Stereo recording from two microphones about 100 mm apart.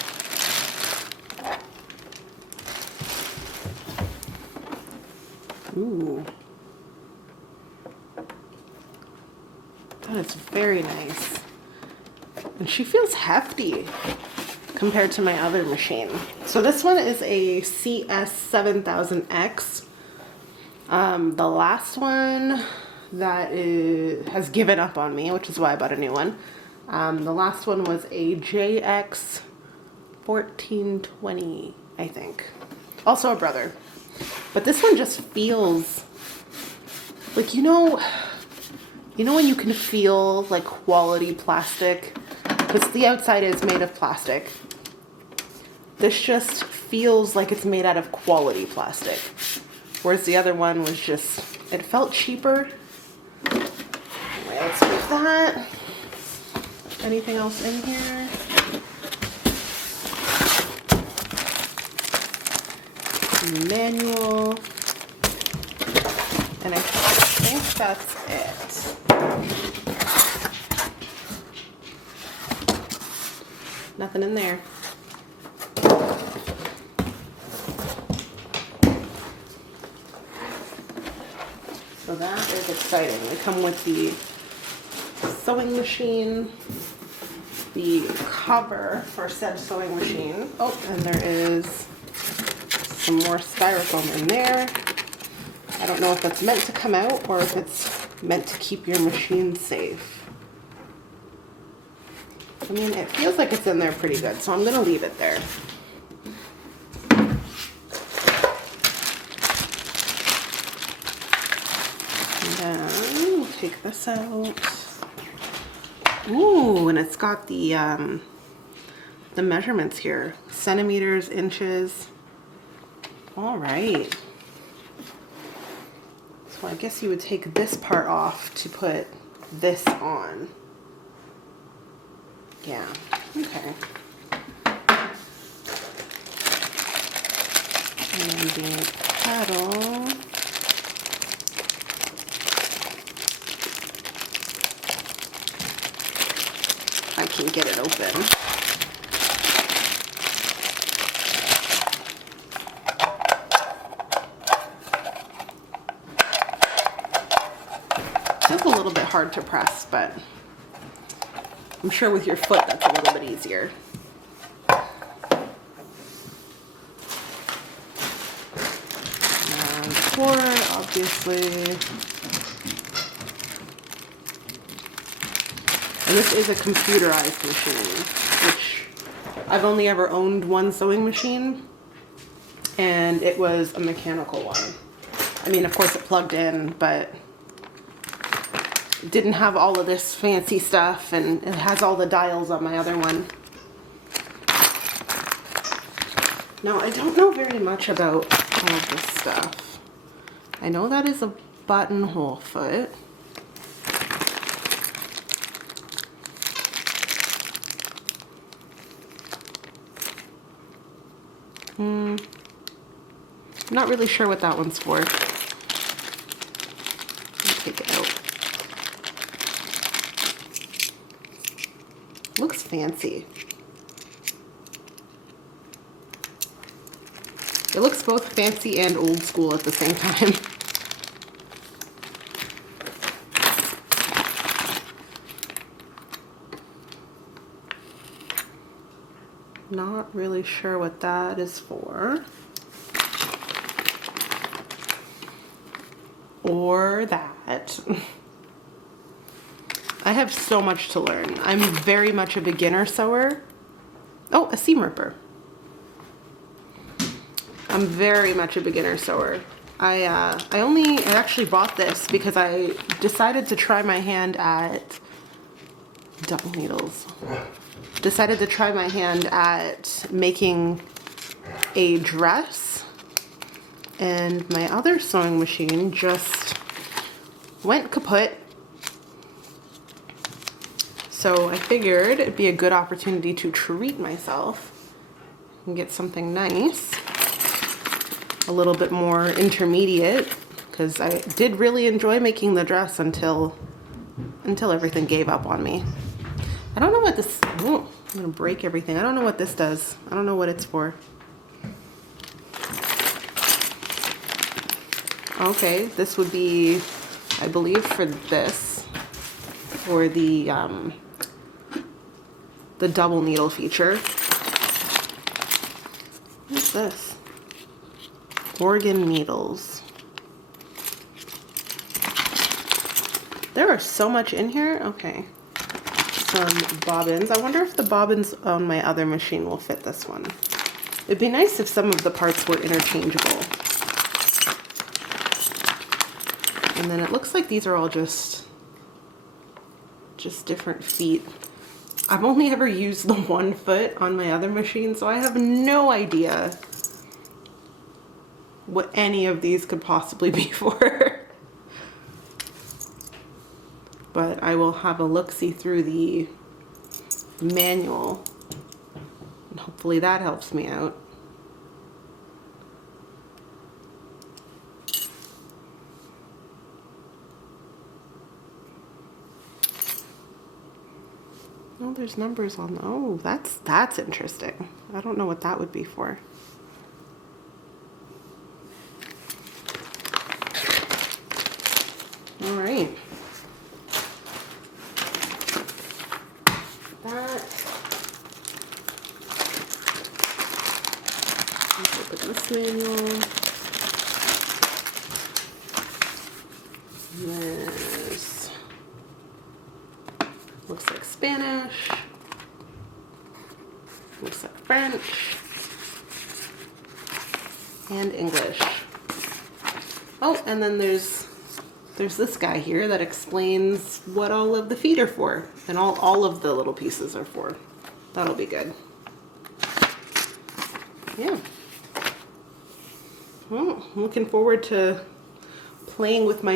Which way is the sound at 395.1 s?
40° right (ahead or behind).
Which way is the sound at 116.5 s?
55° right (ahead or behind).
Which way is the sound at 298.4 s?
50° right (ahead or behind).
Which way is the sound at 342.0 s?
55° right (ahead or behind).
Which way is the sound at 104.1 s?
60° right (ahead or behind).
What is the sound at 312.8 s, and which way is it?
Speech, 50° right (ahead or behind).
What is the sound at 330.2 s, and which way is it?
Crumpling, centre (ahead or behind).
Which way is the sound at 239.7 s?
45° right (ahead or behind).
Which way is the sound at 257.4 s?
50° right (ahead or behind).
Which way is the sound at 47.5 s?
45° right (ahead or behind).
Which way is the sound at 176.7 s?
20° right (ahead or behind).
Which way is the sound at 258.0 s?
50° right (ahead or behind).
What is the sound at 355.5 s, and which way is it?
Speech, 65° right (ahead or behind).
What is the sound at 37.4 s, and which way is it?
Speech, 50° right (ahead or behind).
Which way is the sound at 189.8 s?
60° right (ahead or behind).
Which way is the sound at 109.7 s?
5° right (ahead or behind).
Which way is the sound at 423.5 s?
65° right (ahead or behind).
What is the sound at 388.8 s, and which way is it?
Crumpling, 45° right (ahead or behind).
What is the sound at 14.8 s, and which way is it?
Speech, 60° right (ahead or behind).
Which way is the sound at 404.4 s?
55° right (ahead or behind).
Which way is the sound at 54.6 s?
20° right (ahead or behind).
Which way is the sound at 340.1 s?
60° right (ahead or behind).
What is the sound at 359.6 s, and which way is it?
Speech, 60° right (ahead or behind).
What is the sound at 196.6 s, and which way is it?
Speech, 70° right (ahead or behind).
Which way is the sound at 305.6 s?
40° right (ahead or behind).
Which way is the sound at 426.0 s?
70° right (ahead or behind).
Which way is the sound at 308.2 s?
50° right (ahead or behind).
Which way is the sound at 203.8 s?
20° right (ahead or behind).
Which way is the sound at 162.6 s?
10° right (ahead or behind).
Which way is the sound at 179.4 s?
50° right (ahead or behind).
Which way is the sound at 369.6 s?
Centre (ahead or behind).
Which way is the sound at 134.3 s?
15° right (ahead or behind).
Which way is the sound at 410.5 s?
45° right (ahead or behind).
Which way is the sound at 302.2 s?
Centre (ahead or behind).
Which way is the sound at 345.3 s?
85° right.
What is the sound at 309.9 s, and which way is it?
Speech, 65° right (ahead or behind).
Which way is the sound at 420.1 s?
35° right (ahead or behind).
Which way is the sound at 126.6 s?
40° right (ahead or behind).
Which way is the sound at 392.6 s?
20° right (ahead or behind).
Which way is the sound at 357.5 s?
65° right (ahead or behind).